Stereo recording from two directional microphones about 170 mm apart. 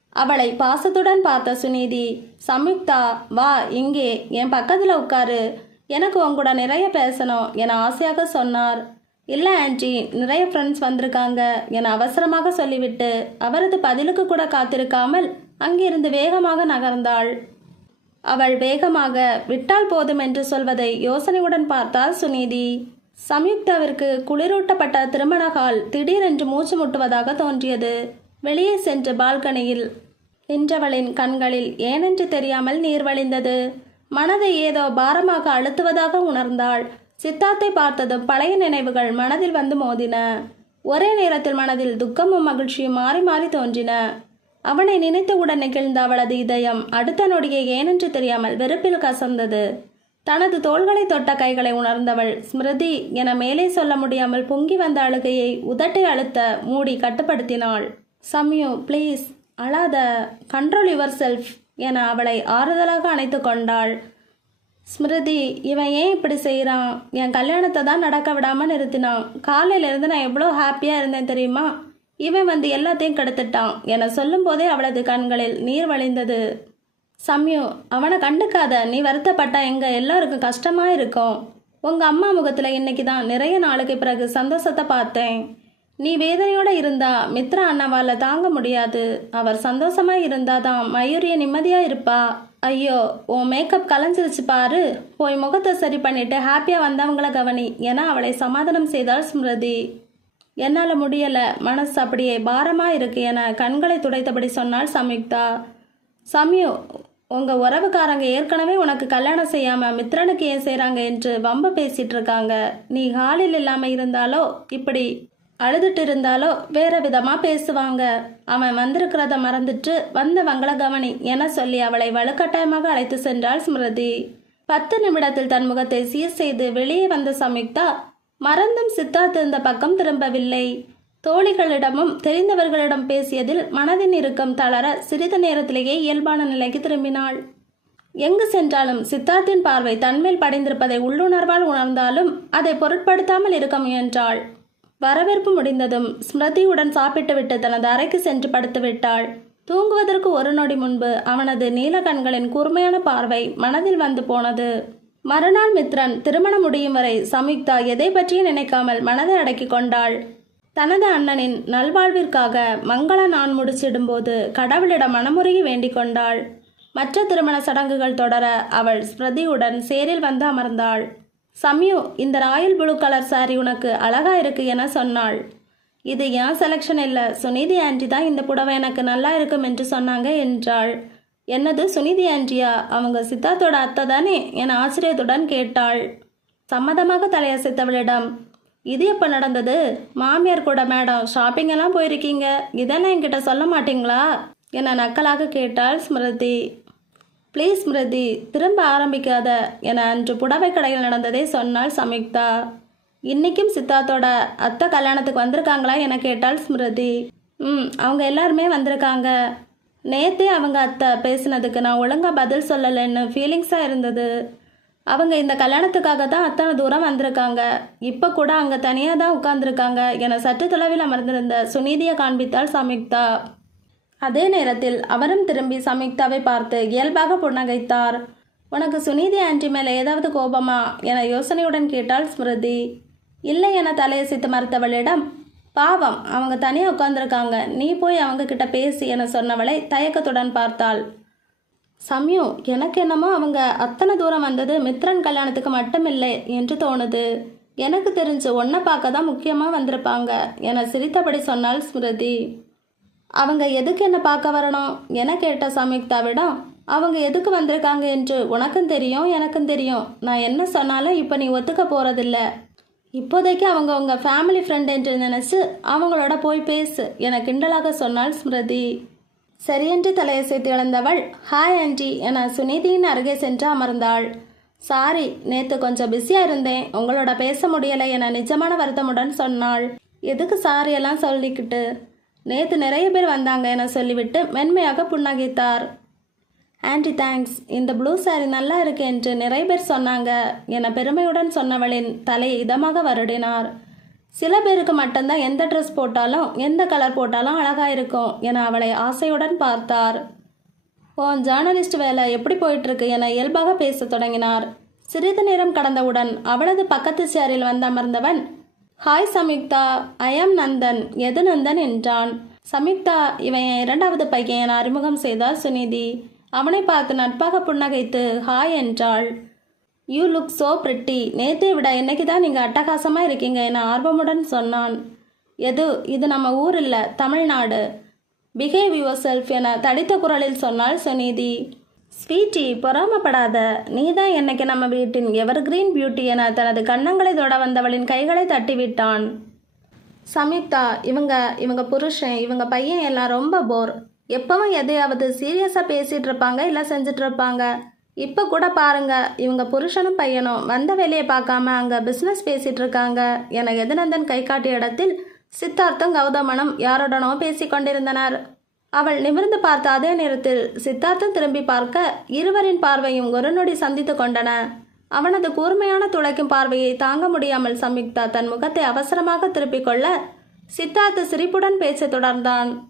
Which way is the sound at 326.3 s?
30° right (ahead or behind).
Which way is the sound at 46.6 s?
35° right (ahead or behind).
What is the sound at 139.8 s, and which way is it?
Speech, 35° right (ahead or behind).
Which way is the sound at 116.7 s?
35° right (ahead or behind).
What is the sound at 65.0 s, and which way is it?
A woman's voice, 35° right (ahead or behind).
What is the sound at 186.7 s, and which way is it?
Speech, 40° right (ahead or behind).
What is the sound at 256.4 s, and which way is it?
A woman's voice, 30° right (ahead or behind).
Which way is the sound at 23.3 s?
35° right (ahead or behind).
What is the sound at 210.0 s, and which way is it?
A woman's voice, 35° right (ahead or behind).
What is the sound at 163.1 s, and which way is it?
A woman's voice, 40° right (ahead or behind).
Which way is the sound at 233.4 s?
30° right (ahead or behind).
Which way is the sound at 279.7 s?
30° right (ahead or behind).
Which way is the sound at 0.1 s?
30° right (ahead or behind).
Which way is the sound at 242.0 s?
30° right (ahead or behind).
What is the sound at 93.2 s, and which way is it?
A woman's voice, 35° right (ahead or behind).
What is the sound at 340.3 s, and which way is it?
A woman's voice, 25° right (ahead or behind).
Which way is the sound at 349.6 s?
25° right (ahead or behind).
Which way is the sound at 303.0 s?
30° right (ahead or behind).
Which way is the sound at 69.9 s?
35° right (ahead or behind).